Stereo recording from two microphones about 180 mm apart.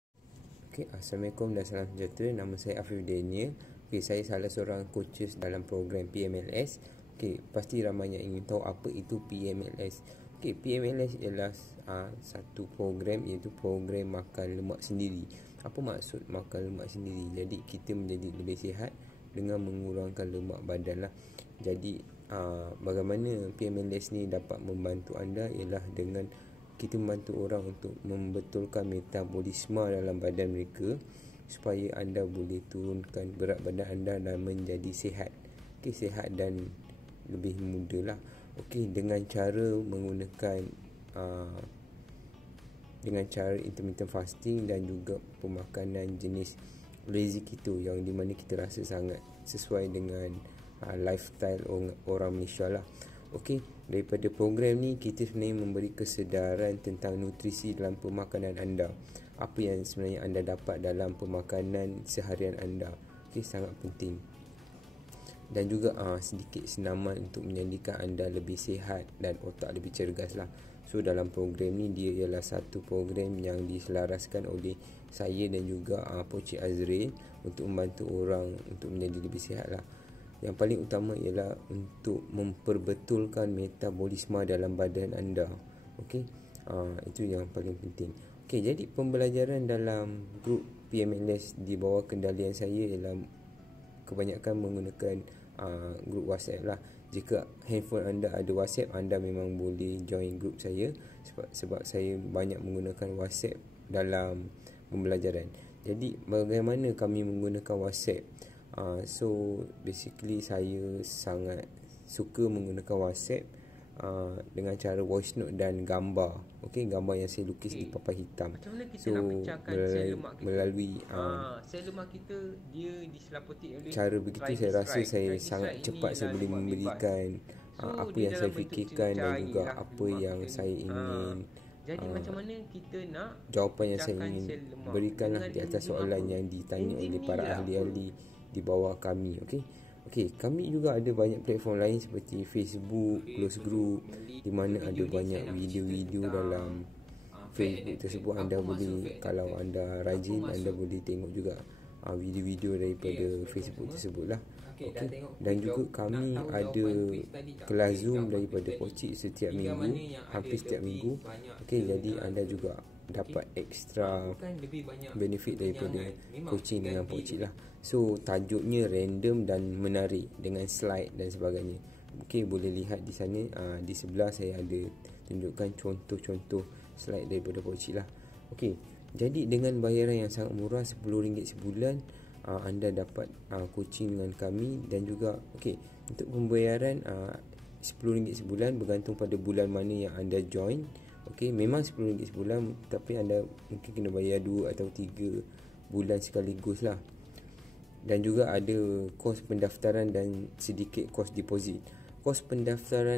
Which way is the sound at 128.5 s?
15° right (ahead or behind).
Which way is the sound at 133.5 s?
15° right (ahead or behind).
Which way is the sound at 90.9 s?
15° right (ahead or behind).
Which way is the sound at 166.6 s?
15° right (ahead or behind).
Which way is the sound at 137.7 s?
15° right (ahead or behind).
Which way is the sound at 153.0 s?
Centre (ahead or behind).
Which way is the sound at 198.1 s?
15° right (ahead or behind).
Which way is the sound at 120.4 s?
15° right (ahead or behind).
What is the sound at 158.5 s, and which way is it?
Speech, centre (ahead or behind).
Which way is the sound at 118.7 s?
Centre (ahead or behind).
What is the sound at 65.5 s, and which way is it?
Speech, 15° right (ahead or behind).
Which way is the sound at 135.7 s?
15° right (ahead or behind).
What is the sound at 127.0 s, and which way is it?
Speech, 15° right (ahead or behind).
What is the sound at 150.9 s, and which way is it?
Speech, 15° right (ahead or behind).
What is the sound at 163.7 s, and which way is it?
Speech, 15° right (ahead or behind).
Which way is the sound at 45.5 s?
15° right (ahead or behind).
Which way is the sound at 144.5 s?
15° right (ahead or behind).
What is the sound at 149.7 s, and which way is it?
Speech, 15° right (ahead or behind).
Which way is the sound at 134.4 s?
Centre (ahead or behind).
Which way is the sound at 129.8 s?
15° right (ahead or behind).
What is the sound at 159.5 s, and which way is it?
Speech, centre (ahead or behind).